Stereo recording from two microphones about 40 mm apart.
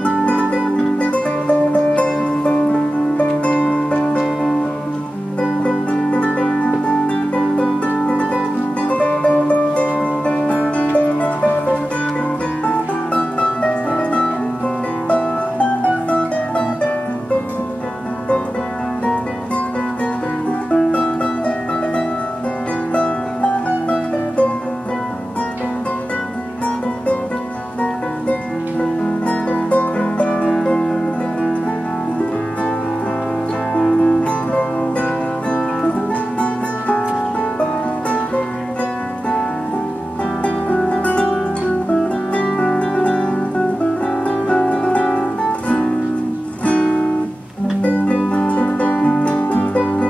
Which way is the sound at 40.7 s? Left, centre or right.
Left.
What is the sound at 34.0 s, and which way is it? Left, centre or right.
Music, left.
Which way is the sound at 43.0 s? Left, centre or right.
Left.